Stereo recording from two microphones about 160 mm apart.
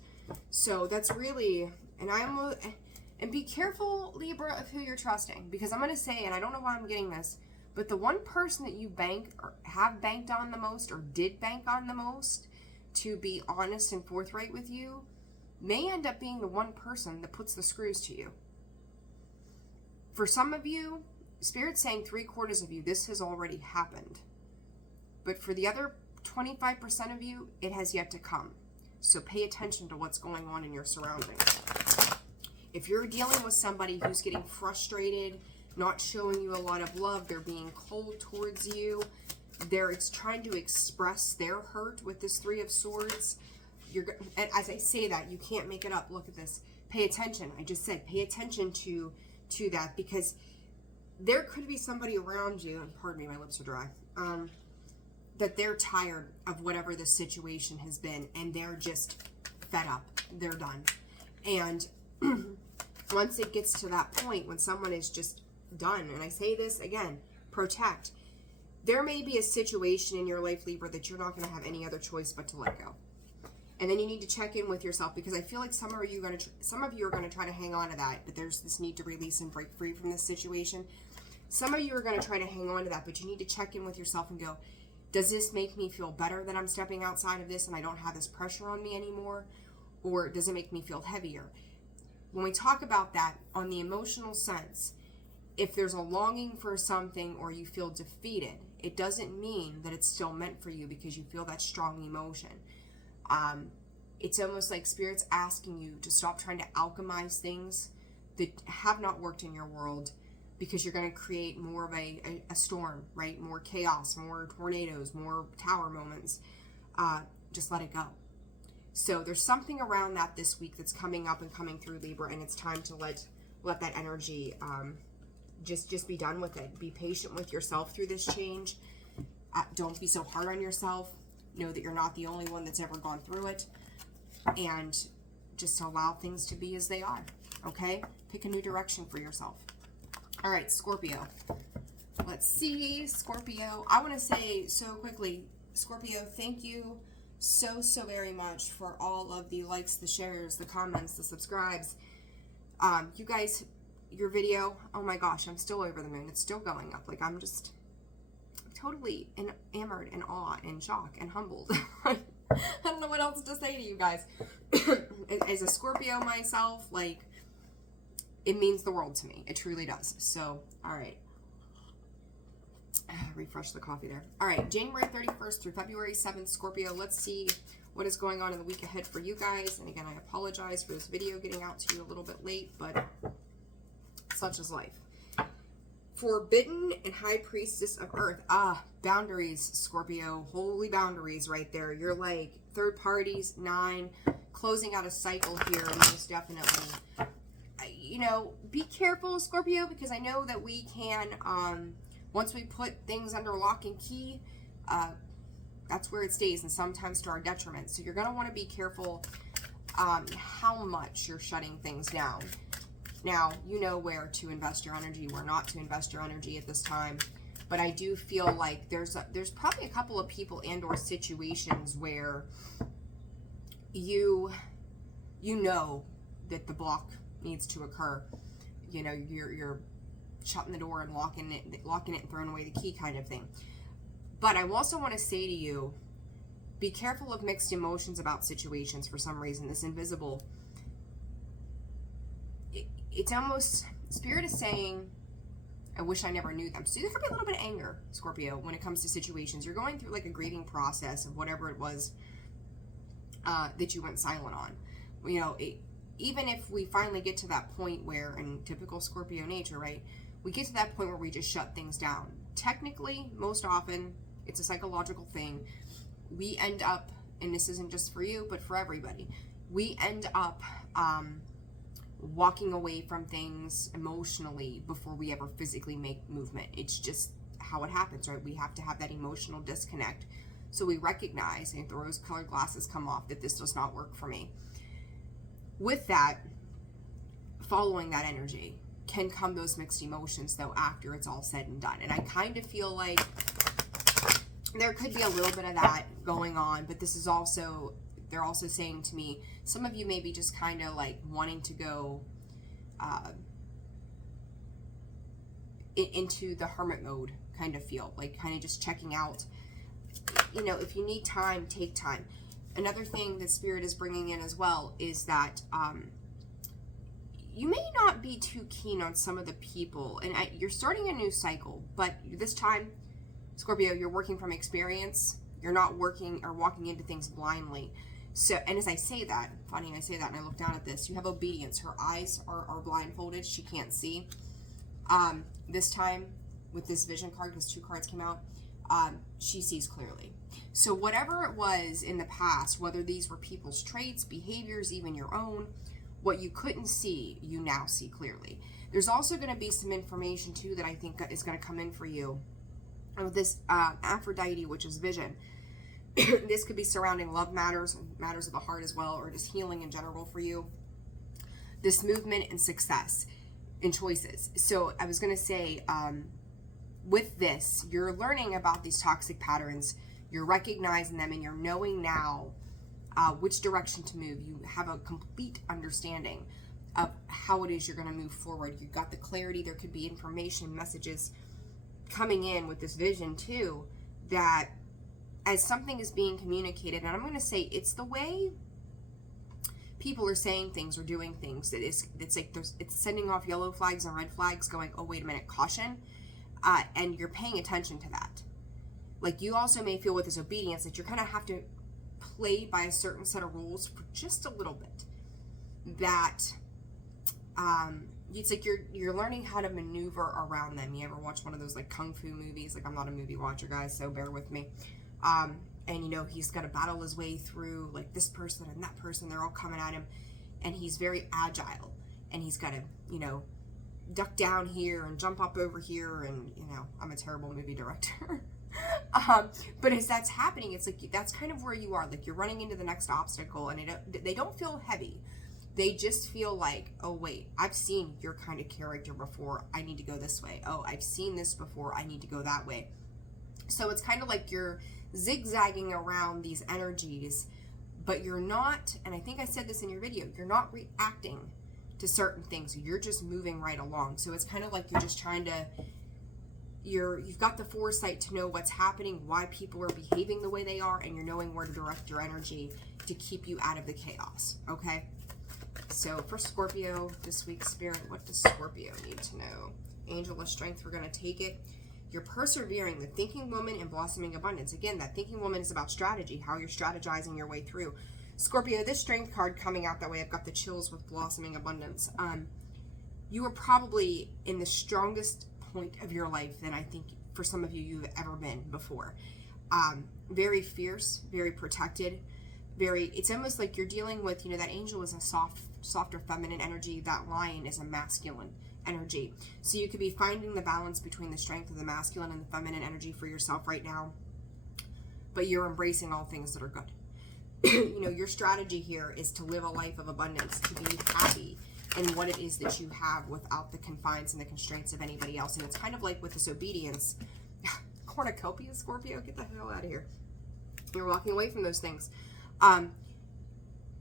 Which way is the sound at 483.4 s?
20° left (ahead or behind).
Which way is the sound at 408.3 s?
25° left (ahead or behind).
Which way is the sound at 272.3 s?
25° left (ahead or behind).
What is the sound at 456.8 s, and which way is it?
Speech, 25° left (ahead or behind).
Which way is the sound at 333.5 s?
30° left (ahead or behind).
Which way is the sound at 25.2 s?
25° left (ahead or behind).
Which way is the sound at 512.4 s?
30° left (ahead or behind).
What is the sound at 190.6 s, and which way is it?
Speech, 25° left (ahead or behind).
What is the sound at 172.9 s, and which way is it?
Speech, 25° left (ahead or behind).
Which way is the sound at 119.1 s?
30° left (ahead or behind).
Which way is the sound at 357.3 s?
25° left (ahead or behind).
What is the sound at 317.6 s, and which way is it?
A woman's voice, 25° left (ahead or behind).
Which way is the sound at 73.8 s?
25° left (ahead or behind).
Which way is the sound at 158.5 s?
25° left (ahead or behind).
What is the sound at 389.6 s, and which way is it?
A woman's voice, 25° left (ahead or behind).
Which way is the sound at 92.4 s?
25° left (ahead or behind).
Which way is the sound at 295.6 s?
25° left (ahead or behind).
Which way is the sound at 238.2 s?
25° left (ahead or behind).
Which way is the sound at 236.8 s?
25° left (ahead or behind).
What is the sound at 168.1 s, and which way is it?
Speech, 25° left (ahead or behind).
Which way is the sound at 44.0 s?
25° left (ahead or behind).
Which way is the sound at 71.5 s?
25° left (ahead or behind).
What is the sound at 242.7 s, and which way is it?
A woman's voice, 25° left (ahead or behind).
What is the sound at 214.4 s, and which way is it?
Speech, 25° left (ahead or behind).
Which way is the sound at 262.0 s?
25° left (ahead or behind).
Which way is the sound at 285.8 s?
25° left (ahead or behind).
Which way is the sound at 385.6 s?
25° left (ahead or behind).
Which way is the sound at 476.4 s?
20° left (ahead or behind).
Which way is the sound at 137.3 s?
5° left (ahead or behind).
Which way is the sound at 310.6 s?
25° left (ahead or behind).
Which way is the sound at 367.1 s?
25° left (ahead or behind).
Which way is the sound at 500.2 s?
25° left (ahead or behind).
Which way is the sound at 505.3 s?
20° left (ahead or behind).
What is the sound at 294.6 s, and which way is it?
Speech, 20° left (ahead or behind).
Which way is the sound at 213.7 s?
25° left (ahead or behind).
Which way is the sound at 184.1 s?
25° left (ahead or behind).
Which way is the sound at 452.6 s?
25° left (ahead or behind).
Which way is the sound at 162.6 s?
35° left (ahead or behind).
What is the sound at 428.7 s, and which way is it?
A woman's voice, 20° left (ahead or behind).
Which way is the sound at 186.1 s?
25° left (ahead or behind).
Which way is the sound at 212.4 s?
5° left (ahead or behind).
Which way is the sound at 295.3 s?
Centre (ahead or behind).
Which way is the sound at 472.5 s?
30° left (ahead or behind).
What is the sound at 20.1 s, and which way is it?
A woman's voice, 25° left (ahead or behind).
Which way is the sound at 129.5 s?
30° left (ahead or behind).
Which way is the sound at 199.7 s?
25° left (ahead or behind).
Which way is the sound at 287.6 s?
25° left (ahead or behind).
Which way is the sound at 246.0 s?
25° left (ahead or behind).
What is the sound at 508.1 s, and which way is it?
A woman's voice, 30° left (ahead or behind).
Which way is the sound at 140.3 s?
35° left (ahead or behind).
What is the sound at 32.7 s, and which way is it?
A woman's voice, 25° left (ahead or behind).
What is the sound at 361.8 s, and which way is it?
A woman's voice, 25° left (ahead or behind).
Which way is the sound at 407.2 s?
25° left (ahead or behind).